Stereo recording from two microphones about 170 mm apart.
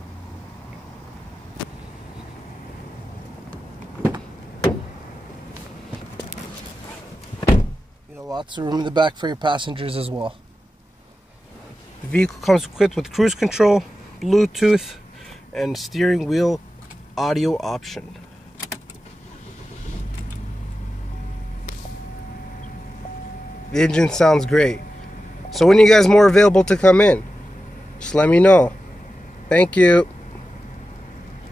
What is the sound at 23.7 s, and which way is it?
Speech, 5° left (ahead or behind).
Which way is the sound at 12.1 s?
5° left (ahead or behind).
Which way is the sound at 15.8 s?
Centre (ahead or behind).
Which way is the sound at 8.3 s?
25° right (ahead or behind).